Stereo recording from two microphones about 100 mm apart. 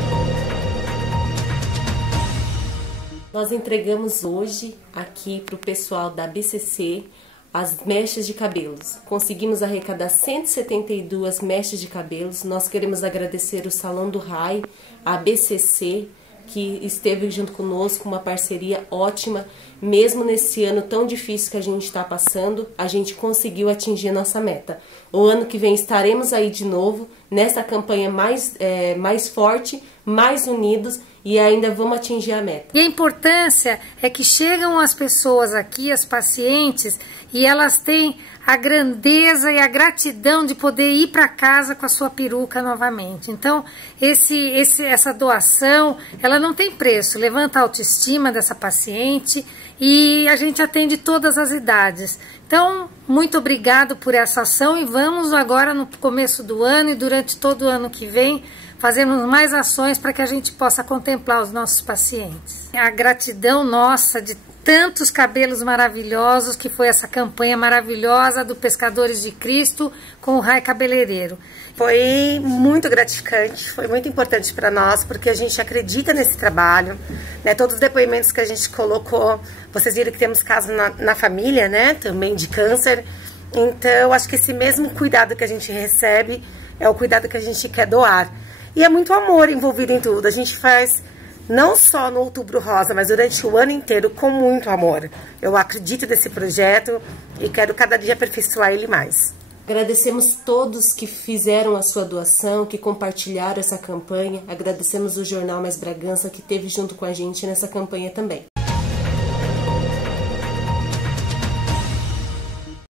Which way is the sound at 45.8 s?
50° left (ahead or behind).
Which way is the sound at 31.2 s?
75° left (ahead or behind).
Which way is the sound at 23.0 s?
90° left.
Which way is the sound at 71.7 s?
25° left (ahead or behind).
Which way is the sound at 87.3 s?
35° left (ahead or behind).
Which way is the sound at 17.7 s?
75° left (ahead or behind).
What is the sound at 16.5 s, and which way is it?
A woman's voice, 60° left (ahead or behind).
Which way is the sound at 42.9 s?
45° left (ahead or behind).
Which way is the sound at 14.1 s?
65° left (ahead or behind).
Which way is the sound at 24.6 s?
90° left.